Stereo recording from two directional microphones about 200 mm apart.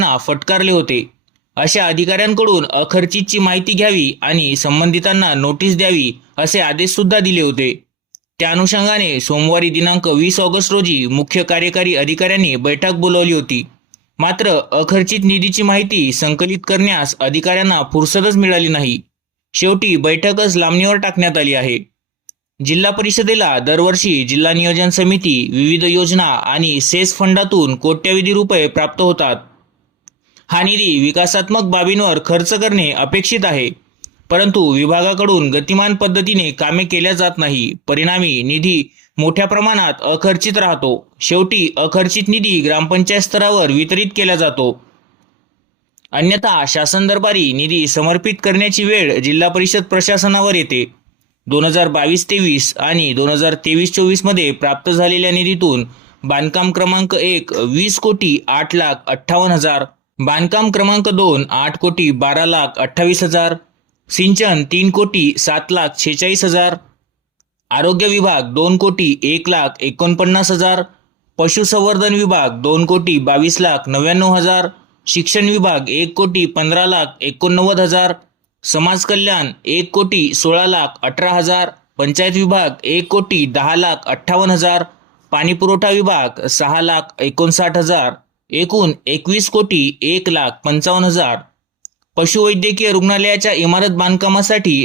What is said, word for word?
फटकारले होते. अशा अधिकाऱ्यांकडून अखर्चितची माहिती घ्यावी आणि संबंधितांना नोटीस द्यावी असे आदेश सुद्धा दिले होते. त्या अनुषंगाने सोमवारी दिनांक वीस ऑगस्ट रोजी मुख्य कार्यकारी अधिकाऱ्यांनी बैठक बोलावली होती. मात्र अखर्चित निधीची माहिती संकलित करण्यास अधिकाऱ्यांना फुरसतच मिळाली नाही. शेवटी बैठकच लांबणीवर टाकण्यात आली आहे. जिल्हा परिषदेला दरवर्षी जिल्हा नियोजन समिती, विविध योजना आणि सेस फंडातून कोट्यवधी रुपये प्राप्त होतात. हा निधी विकासात्मक बाबींवर खर्च करणे अपेक्षित आहे, परंतु विभागाकडून गतिमान पद्धतीने कामे केल्या जात नाही. परिणामी निधी मोठ्या प्रमाणात अखर्चित राहतो. शेवटी अखर्चित निधी ग्रामपंचायत स्तरावर वितरित केला जातो. अन्यथा शासन दरबारी निधी समर्पित करण्याची वेळ जिल्हा परिषद प्रशासनावर येते. दोन हजार बावीस तेवीस आणि दोन हजार तेवीस चोवीस मध्ये प्राप्त झालेल्या निधीतून बांधकाम क्रमांक एक वीस कोटी आठ लाख अठ्ठावन्न हजार, बांधकाम क्रमांक दोन आठ कोटी बारा लाख अठ्ठावीस हजार, सिंचन तीन कोटी सात लाख छेचाळीस हजार, आरोग्य विभाग दोन कोटी एक लाख एकोणपन्नास हजार, पशुसंवर्धन विभाग दोन कोटी बावीस लाख नव्याण्णव हजार, शिक्षण विभाग एक कोटी पंधरा लाख एकोणनव्वद हजार, समाज कल्याण एक कोटी सोळा लाख अठरा हजार, पंचायत विभाग एक कोटी दहा लाख अठ्ठावन्न हजार, पाणी पुरवठा विभाग सहा लाख एकोणसाठ हजार, एकूण एकवीस कोटी एक लाख पंचावन्न हजार. पशुवैद्यकीय रुग्णालयाच्या इमारत बांधकामासाठी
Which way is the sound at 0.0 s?
40° right (ahead or behind).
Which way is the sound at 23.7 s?
35° right (ahead or behind).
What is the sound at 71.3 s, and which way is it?
Speech, 40° right (ahead or behind).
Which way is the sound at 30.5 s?
40° right (ahead or behind).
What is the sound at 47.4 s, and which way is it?
Speech, 40° right (ahead or behind).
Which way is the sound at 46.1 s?
40° right (ahead or behind).